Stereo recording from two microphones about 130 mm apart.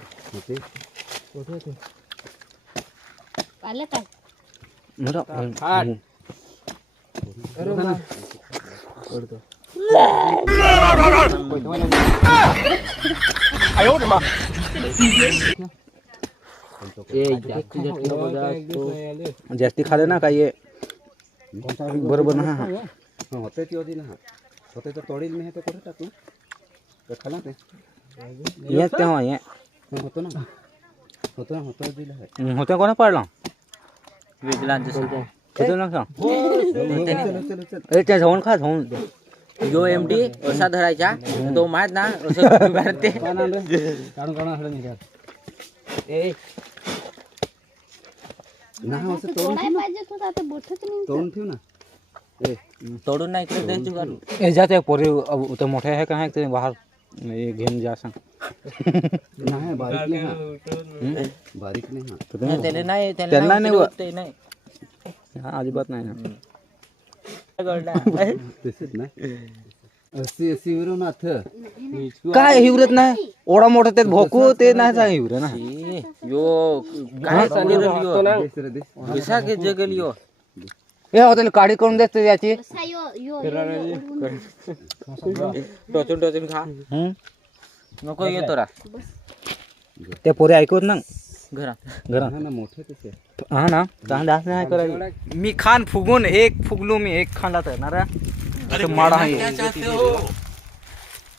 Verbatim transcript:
Oke. Oke tuh. Palet kan? Enggak. Tahan. Aduh mana? Udah tuh. Ayo udah mah. Eh जास्ती जास्ती हो जाए तो जास्ती खा लेना का ये बरोबर ना हां होते ती होती ना होते तो तोड़ील में है तो कोठा तू तो खाला ते ये ते हो ये होतो ना होतो ना होतो दिला है होते कोना पडला वेगला जसं होतो ना का चल चल ए ते जाऊन खा जाऊन जो एमडी असा धरायचा तो माहित ना असं भरते काढून काढून हडे निघाल ए ना असं तोडून पाहिजे तू आता बोटच नाही तोडून ठेव ना ए तोडून नाही इकडे द्यायचं काढून ए जाते पोरे तो मोठे आहे का ते बाहेर ये घेऊन जा सांग नाही बारीक नाही बारीक नाही हा त्याला नाही त्याला नाही नाही हा अजिबात नाही ना गळडा तसेच ना असे असे विरून नाथ काय हिवरत नाही ओढा मोठा ते भोकू ते नाही जा हिवर ना यो काय चालले लियो कसा के जगलियो ए होतल काडी करून देते याची टोचून टोचून खा नको ये तोरा ते पोरे ऐकवत ना घरा घरा ना मोठे तसे हां ना दान दास नाही करायची मी खान फुगून एक फुगलो मी एक खानला तर ना रे अरे माडा आहे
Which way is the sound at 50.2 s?
30° right (ahead or behind).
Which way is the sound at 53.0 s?
20° right (ahead or behind).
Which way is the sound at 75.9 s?
15° right (ahead or behind).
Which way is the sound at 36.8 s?
20° right (ahead or behind).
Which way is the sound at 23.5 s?
20° right (ahead or behind).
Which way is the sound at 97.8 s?
10° left (ahead or behind).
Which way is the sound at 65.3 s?
15° left (ahead or behind).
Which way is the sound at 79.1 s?
15° right (ahead or behind).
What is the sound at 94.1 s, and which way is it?
Speech, centre (ahead or behind).